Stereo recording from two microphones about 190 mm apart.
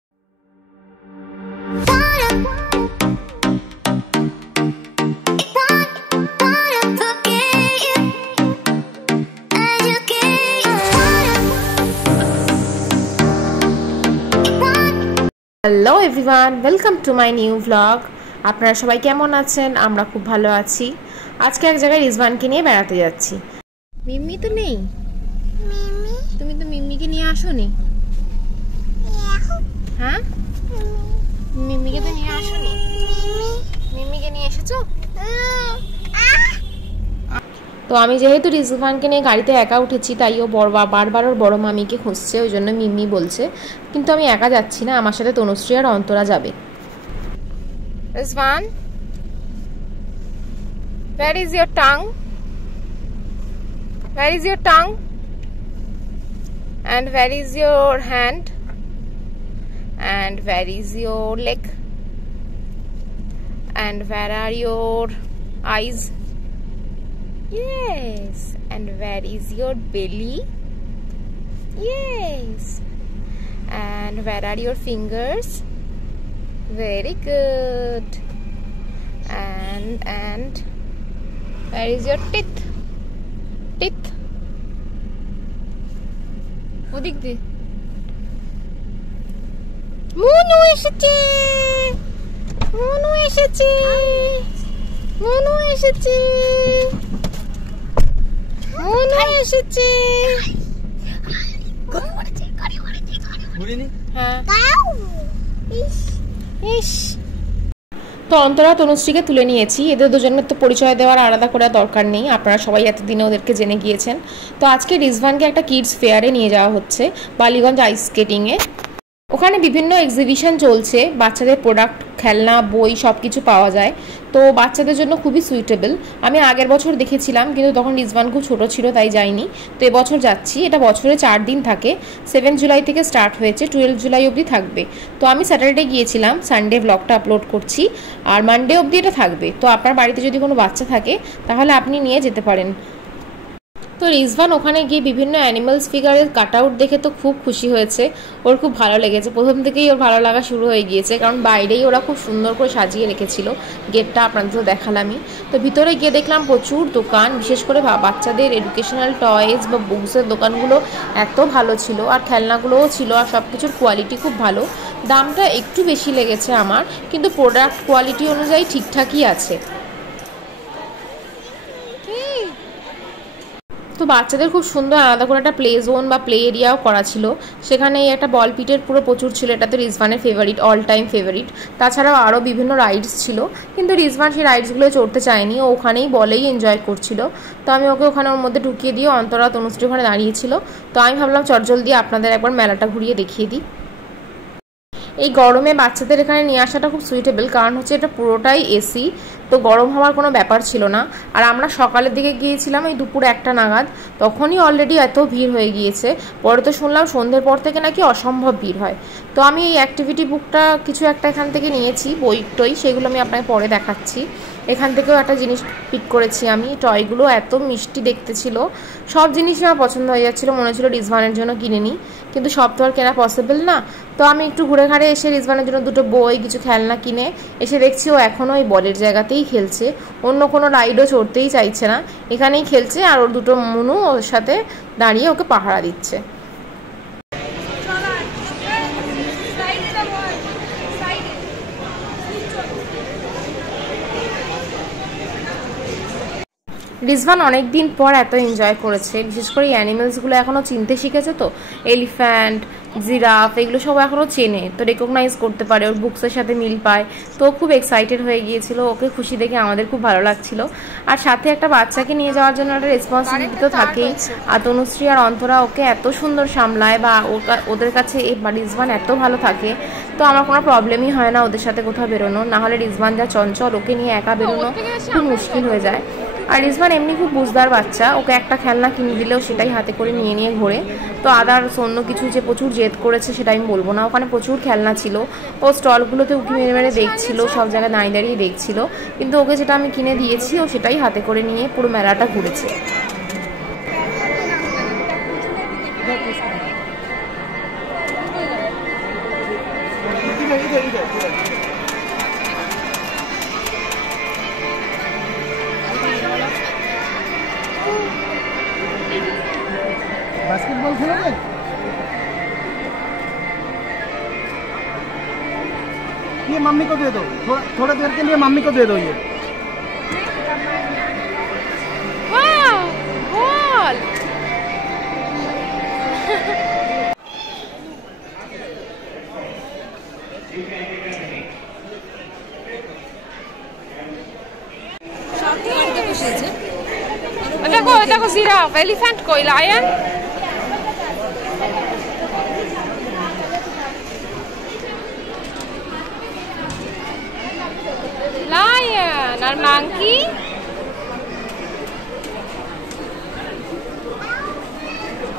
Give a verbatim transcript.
Hello everyone welcome to my new vlog. আপনারা সবাই কেমন আছেন? আমরা খুব ভালো আছি। আজকে এক জায়গায় রিজওয়ানকে নিয়ে বেড়াতে যাচ্ছি। মিম্মি তো নেই। মিম্মি তুমি তো মিম্মিকে নিয়ে আসোনি। হ্যাঁ মিম্মিকে তো নিয়ে আসোনি। মিম্মিকে নিয়ে এসেছো? তো আমি যেহেতু রিজওয়ানকে নিয়ে গাড়িতে একা উঠেছি তাই ও বড় বারবার ওর বড় মামিকে খুঁজছে, ওই জন্য মিম্মি বলছে। কিন্তু আমি একা যাচ্ছি না, আমার সাথে তনুশ্রী আর অন্তরা যাবে। Rizwan, where is your tongue? Where is your tongue? And where is your hand? And where is your leg? And where are your eyes? Yes. And where is your belly? Yes. And where are your fingers? Very good. And and where is your teeth? Teeth. ওদিক দে। মনু এসেছে। মনু এসেছে। মনু এসেছে। মনু এসেছে। তো অন্তরা তনুশ্রীকে তুলে নিয়েছি। এদের দুজনের তো পরিচয় দেওয়ার আলাদা করে দরকার নেই, আপনারা সবাই এতদিনে ওদেরকে জেনে গিয়েছেন। তো আজকে রিজওয়ানকে একটা কিডস ফেয়ারে নিয়ে যাওয়া হচ্ছে, বালিগঞ্জ আইস স্কেটিংয়ে। ওখানে বিভিন্ন এক্সিবিশন চলছে, বাচ্চাদের প্রোডাক্ট, খেলনা, বই সব কিছু পাওয়া যায়। তো বাচ্চাদের জন্য খুবই সুইটেবল। আমি আগের বছর দেখেছিলাম কিন্তু তখন রিজওয়ান খুব ছোটো ছিল তাই যাইনি। তো এবছর যাচ্ছি। এটা বছরে চার দিন থাকে, সেভেন জুলাই থেকে স্টার্ট হয়েছে, টুয়েলভ জুলাই অবধি থাকবে। তো আমি স্যাটারডে গিয়েছিলাম, সানডে ব্লগটা আপলোড করছি, আর মানডে অবধি এটা থাকবে। তো আপনার বাড়িতে যদি কোনো বাচ্চা থাকে তাহলে আপনি নিয়ে যেতে পারেন। তো রিজওয়ান ওখানে গিয়ে বিভিন্ন অ্যানিমালস ফিগারের কাট আউট দেখে তো খুব খুশি হয়েছে, ওর খুব ভালো লেগেছে। প্রথম থেকেই ওর ভালো লাগা শুরু হয়ে গিয়েছে, কারণ বাইরেই ওরা খুব সুন্দর করে সাজিয়ে রেখেছিল, গেটটা আপনাদের তো দেখালামই। তো ভিতরে গিয়ে দেখলাম প্রচুর দোকান, বিশেষ করে বাচ্চাদের এডুকেশনাল টয়েস বা বুকসের দোকানগুলো এত ভালো ছিল, আর খেলনাগুলোও ছিল, আর সব কিছুর কোয়ালিটি খুব ভালো। দামটা একটু বেশি লেগেছে আমার, কিন্তু প্রোডাক্ট কোয়ালিটি অনুযায়ী ঠিকঠাকই আছে। তো বাচ্চাদের খুব সুন্দর আলাদা করে একটা প্লে জোন বা প্লে এরিয়াও করা ছিল, সেখানে একটা বল পিটের পুরো প্রচুর ছিল, এটা তো রিজওয়ানের ফেভারিট, অল টাইম ফেভারিট। তাছাড়াও আরও বিভিন্ন রাইডস ছিল, কিন্তু রিজওয়ান সেই রাইডসগুলো চড়তে চায়নি, ও ওখানেই বলেই এনজয় করছিল। তো আমি ওকে ওখানে ওর মধ্যে ঢুকিয়ে দিয়ে অন্তরা তনুশ্রী ওখানে দাঁড়িয়েছিল। তো আমি ভাবলাম চটজলদি আপনাদের একবার মেলাটা ঘুরিয়ে দেখিয়ে দিই। এই গরমে বাচ্চাদের এখানে নিয়ে আসাটা খুব সুইটেবল, কারণ হচ্ছে এটা পুরোটাই এসি, তো গরম হওয়ার কোনো ব্যাপার ছিল না। আর আমরা সকালের দিকে গিয়েছিলাম এই দুপুর একটা নাগাদ, তখনই অলরেডি এত ভিড় হয়ে গিয়েছে। পরে তো শুনলাম সন্ধ্যের পর থেকে নাকি অসম্ভব ভিড় হয়। তো আমি এই অ্যাক্টিভিটি বুকটা কিছু একটা এখান থেকে নিয়েছি, বই টই, সেগুলো আমি আপনাকে পরে দেখাচ্ছি। এখান থেকেও একটা জিনিস পিক করেছি আমি, টয়গুলো এত মিষ্টি দেখতে ছিল, সব জিনিসই আমার পছন্দ হয়ে যাচ্ছিলো, মনে হচ্ছিলো রিজওয়ানের জন্য কিনে নিই, কিন্তু সব তো আর কেনা পসিবল না। তো আমি একটু ঘুরে ঘাড়ে এসে রিজওয়ানের জন্য দুটো বই, কিছু খেলনা কিনে এসে দেখছি ও এখনও ওই বলের জায়গাতেই খেলছে, অন্য কোনো রাইডও চড়তেই চাইছে না, এখানেই খেলছে। আর ওর দুটো মুনু ওর সাথে দাঁড়িয়ে ওকে পাহারা দিচ্ছে। রিজওয়ান অনেক দিন পর এত এনজয় করেছে, বিশেষ করে অ্যানিমেলসগুলো এখনও চিনতে শিখেছে, তো এলিফ্যান্ট, জিরাফ এগুলো সব এখনও চেনে, তো রেকগনাইজ করতে পারে, ওর বুকসের সাথে মিল পায়, তো খুব এক্সাইটেড হয়ে গিয়েছিল। ওকে খুশি দেখে আমাদের খুব ভালো লাগছিল। আর সাথে একটা বাচ্চাকে নিয়ে যাওয়ার জন্য একটা রেসপন্সিবিলিটি তো থাকেই। আর তনুশ্রী আর অন্তরা ওকে এত সুন্দর সামলায়, বা ওদের কাছে এই রিজওয়ান এত ভালো থাকে, তো আমার কোনো প্রবলেমই হয় না ওদের সাথে কোথাও বেরোনো। নাহলে রিজওয়ান যা চঞ্চল, ওকে নিয়ে একা বেরোনো খুব মুশকিল হয়ে যায়। আর রিজওয়ান এমনি খুব বুঝদার বাচ্চা, ওকে একটা খেলনা কিনে দিলেও সেটাই হাতে করে নিয়ে নিয়ে ঘোরে। তো আদার্স অন্য কিছু যে প্রচুর জেদ করেছে সেটা আমি বলবো না, ওখানে প্রচুর খেলনা ছিল, ও স্টলগুলোতে উঁকি মেরে মেরে দেখছিল, সব জায়গায় দাঁড়িয়ে দাঁড়িয়ে দেখছিল, কিন্তু ওকে যেটা আমি কিনে দিয়েছি ও সেটাই হাতে করে নিয়ে পুরো মেলাটা ঘুরেছে। বাস্কেটবল খেলবে? ये मम्मी को दे दो, थोड़ा थोड़ा देर के लिए मम्मी को दे दो ये। वाह बॉल। देखो देखो जिराफ, एलिफेंट कोई लायन, लायन और मंकी,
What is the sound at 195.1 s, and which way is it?
A woman's voice, 15° right (ahead or behind).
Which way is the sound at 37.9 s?
25° right (ahead or behind).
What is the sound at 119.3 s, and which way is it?
A woman's voice, 30° right (ahead or behind).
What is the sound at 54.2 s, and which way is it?
A woman's voice, 10° left (ahead or behind).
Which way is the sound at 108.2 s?
25° right (ahead or behind).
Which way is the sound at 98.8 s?
20° left (ahead or behind).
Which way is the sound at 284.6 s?
15° right (ahead or behind).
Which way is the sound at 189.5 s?
20° right (ahead or behind).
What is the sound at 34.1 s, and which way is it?
Speech, 10° right (ahead or behind).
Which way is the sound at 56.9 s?
10° left (ahead or behind).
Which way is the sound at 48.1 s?
10° left (ahead or behind).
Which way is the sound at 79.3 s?
10° left (ahead or behind).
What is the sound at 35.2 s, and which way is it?
A child's voice, 20° left (ahead or behind).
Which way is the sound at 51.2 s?
5° left (ahead or behind).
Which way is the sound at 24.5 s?
50° left (ahead or behind).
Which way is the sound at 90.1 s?
30° left (ahead or behind).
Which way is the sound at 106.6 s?
35° left (ahead or behind).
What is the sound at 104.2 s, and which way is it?
A child's voice, 25° left (ahead or behind).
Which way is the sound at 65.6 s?
10° left (ahead or behind).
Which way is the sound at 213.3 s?
15° right (ahead or behind).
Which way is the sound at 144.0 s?
30° right (ahead or behind).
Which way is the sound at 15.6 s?
30° right (ahead or behind).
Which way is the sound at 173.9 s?
25° right (ahead or behind).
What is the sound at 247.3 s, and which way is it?
A woman's voice, 10° right (ahead or behind).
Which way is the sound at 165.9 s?
25° right (ahead or behind).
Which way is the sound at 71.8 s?
10° left (ahead or behind).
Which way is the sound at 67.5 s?
10° left (ahead or behind).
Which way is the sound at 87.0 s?
5° right (ahead or behind).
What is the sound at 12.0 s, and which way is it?
Music, centre (ahead or behind).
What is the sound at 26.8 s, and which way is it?
Speech, 15° left (ahead or behind).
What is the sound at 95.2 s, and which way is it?
A child's voice, 20° left (ahead or behind).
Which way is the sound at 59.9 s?
10° left (ahead or behind).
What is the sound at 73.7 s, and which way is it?
Speech, 10° left (ahead or behind).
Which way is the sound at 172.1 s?
35° left (ahead or behind).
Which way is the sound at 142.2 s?
30° right (ahead or behind).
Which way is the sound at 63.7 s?
5° left (ahead or behind).